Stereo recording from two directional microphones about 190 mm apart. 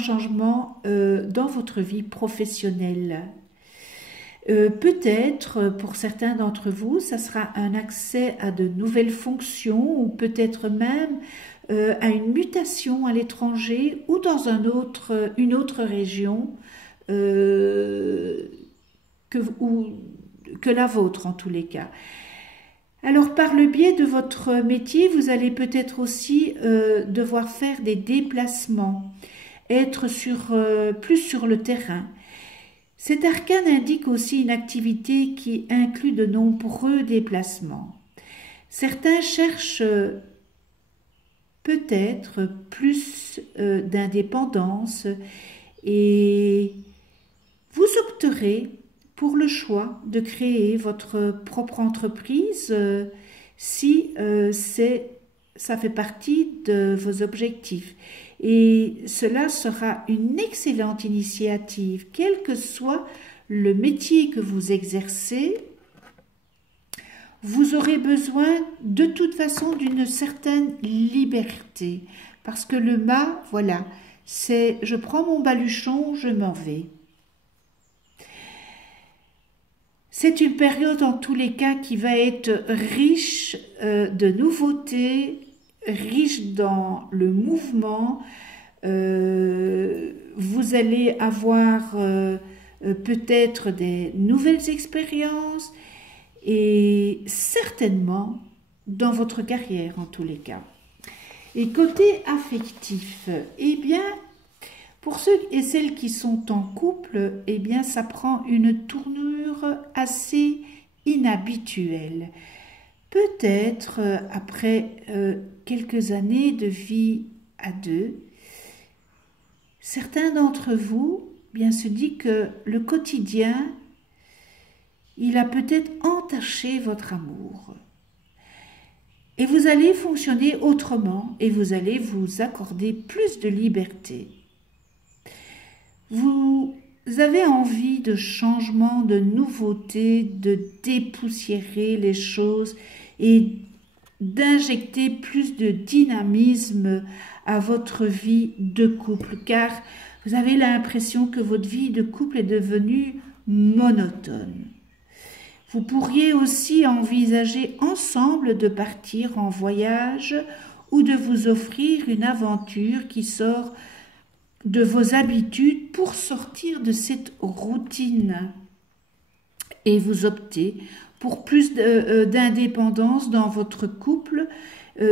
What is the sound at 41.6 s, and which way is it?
A woman's voice, 45° right (ahead or behind).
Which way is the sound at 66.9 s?
45° right (ahead or behind).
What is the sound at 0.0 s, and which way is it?
A woman's voice, 45° right (ahead or behind).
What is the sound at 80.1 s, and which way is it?
Speech, 45° right (ahead or behind).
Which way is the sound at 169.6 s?
45° right (ahead or behind).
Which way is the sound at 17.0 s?
40° right (ahead or behind).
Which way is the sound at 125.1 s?
45° right (ahead or behind).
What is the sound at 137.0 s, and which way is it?
Speech, 45° right (ahead or behind).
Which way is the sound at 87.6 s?
45° right (ahead or behind).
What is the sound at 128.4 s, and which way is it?
Snort, 45° right (ahead or behind).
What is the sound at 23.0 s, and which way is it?
A woman's voice, 45° right (ahead or behind).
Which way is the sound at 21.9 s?
45° right (ahead or behind).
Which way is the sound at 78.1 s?
45° right (ahead or behind).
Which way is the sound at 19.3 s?
45° right (ahead or behind).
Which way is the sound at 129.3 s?
45° right (ahead or behind).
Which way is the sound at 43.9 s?
45° right (ahead or behind).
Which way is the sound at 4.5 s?
45° right (ahead or behind).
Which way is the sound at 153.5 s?
45° right (ahead or behind).